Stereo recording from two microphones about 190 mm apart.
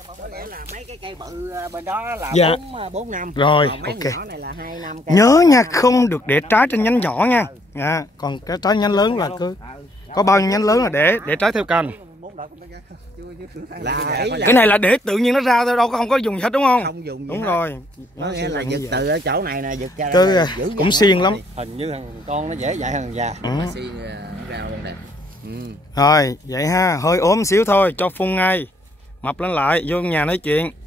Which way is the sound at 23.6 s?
65° right (ahead or behind).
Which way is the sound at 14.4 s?
10° left (ahead or behind).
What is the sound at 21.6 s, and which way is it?
Speech, 35° right (ahead or behind).